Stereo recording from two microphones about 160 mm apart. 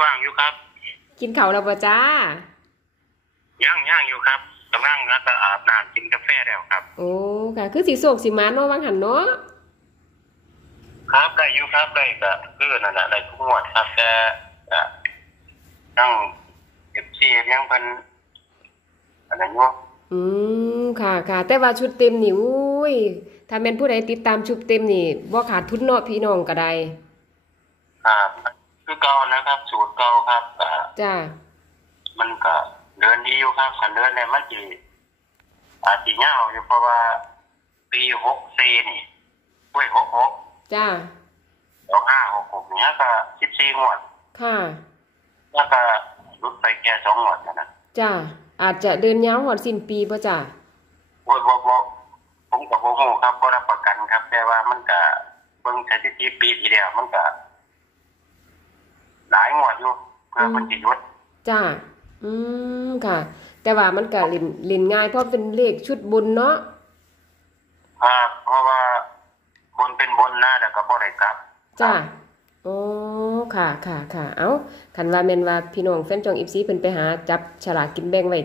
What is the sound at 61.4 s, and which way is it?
Speech, 25° left (ahead or behind).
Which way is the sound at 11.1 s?
5° left (ahead or behind).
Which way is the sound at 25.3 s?
30° left (ahead or behind).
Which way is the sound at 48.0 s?
25° left (ahead or behind).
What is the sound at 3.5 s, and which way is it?
Speech, 10° left (ahead or behind).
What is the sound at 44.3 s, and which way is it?
A woman's voice, 25° left (ahead or behind).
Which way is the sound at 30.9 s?
25° left (ahead or behind).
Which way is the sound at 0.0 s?
10° left (ahead or behind).